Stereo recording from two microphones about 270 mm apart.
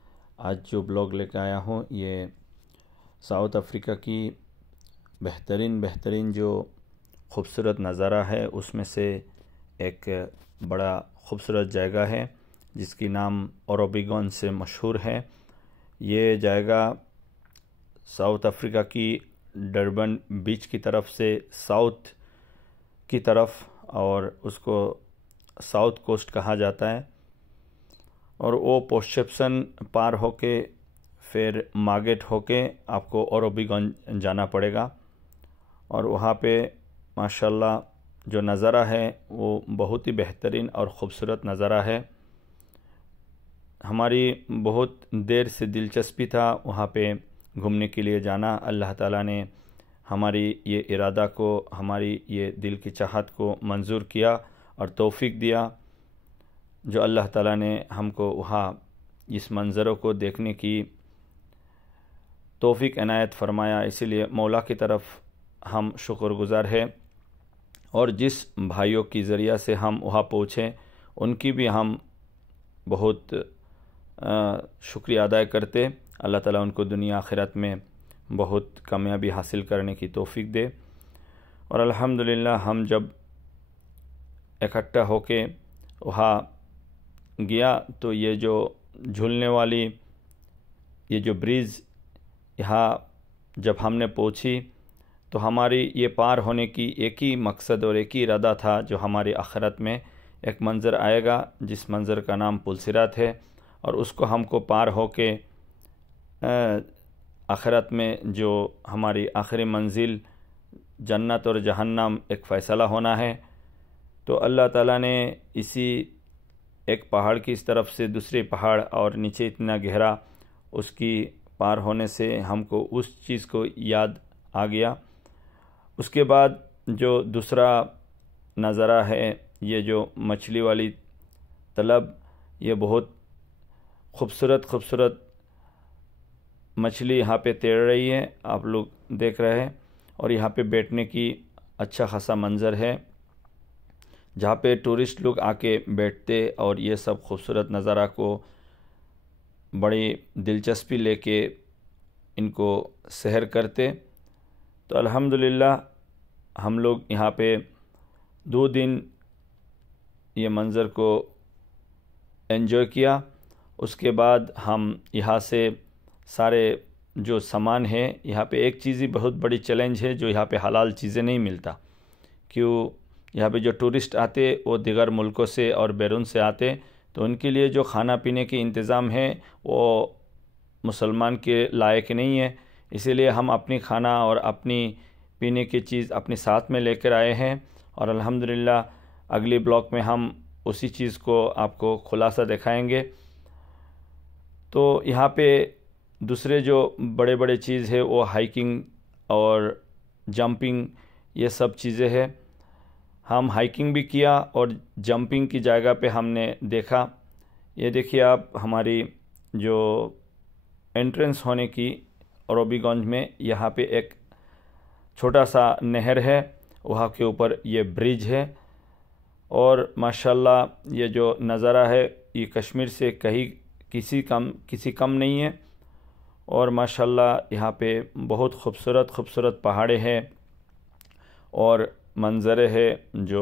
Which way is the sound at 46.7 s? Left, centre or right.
Centre.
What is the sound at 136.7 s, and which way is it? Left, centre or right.
Speech, centre.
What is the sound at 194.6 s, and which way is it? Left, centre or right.
Speech, centre.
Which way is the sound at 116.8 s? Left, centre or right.
Centre.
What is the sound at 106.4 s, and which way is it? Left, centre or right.
Speech, centre.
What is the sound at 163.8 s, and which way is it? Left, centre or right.
Speech, centre.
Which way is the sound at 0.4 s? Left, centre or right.
Centre.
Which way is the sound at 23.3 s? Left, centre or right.
Centre.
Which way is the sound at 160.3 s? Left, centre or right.
Centre.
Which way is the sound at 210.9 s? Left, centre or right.
Centre.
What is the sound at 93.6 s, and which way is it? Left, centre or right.
Speech, centre.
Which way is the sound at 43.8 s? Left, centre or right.
Centre.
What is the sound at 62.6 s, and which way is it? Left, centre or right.
Speech, centre.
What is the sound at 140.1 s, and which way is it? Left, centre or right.
Speech, centre.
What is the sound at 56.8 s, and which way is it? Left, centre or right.
Speech, centre.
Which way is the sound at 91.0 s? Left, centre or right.
Centre.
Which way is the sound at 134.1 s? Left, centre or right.
Centre.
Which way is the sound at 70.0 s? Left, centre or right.
Centre.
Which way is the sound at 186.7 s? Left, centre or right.
Centre.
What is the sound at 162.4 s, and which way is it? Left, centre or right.
Speech, centre.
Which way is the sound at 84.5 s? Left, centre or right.
Centre.